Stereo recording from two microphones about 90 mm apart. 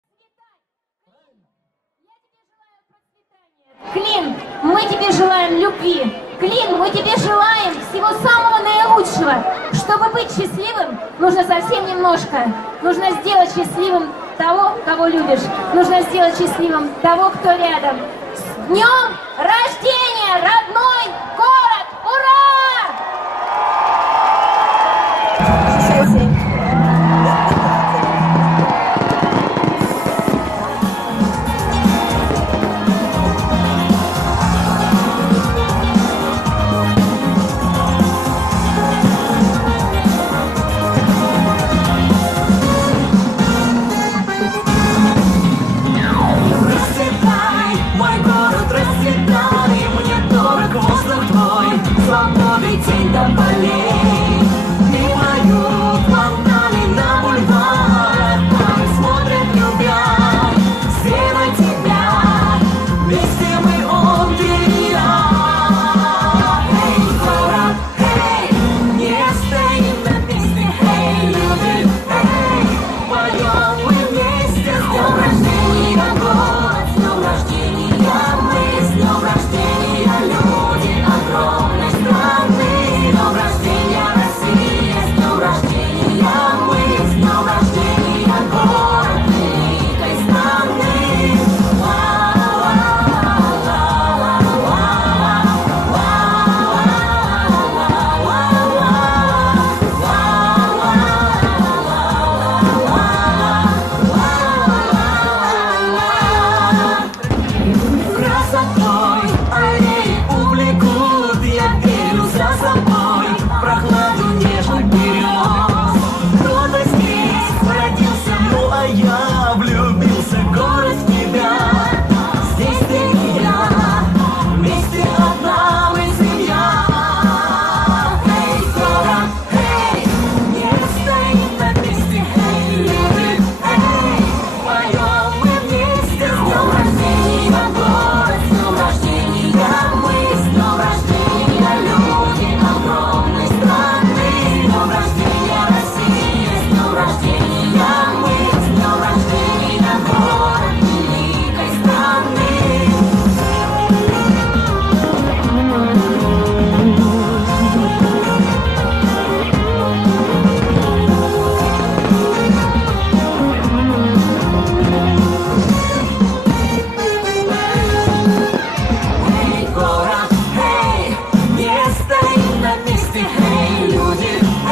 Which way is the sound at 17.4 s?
40° right (ahead or behind).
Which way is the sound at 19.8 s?
40° right (ahead or behind).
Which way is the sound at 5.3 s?
40° right (ahead or behind).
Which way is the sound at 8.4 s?
40° right (ahead or behind).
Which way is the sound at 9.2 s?
30° right (ahead or behind).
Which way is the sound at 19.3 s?
35° right (ahead or behind).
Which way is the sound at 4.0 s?
40° right (ahead or behind).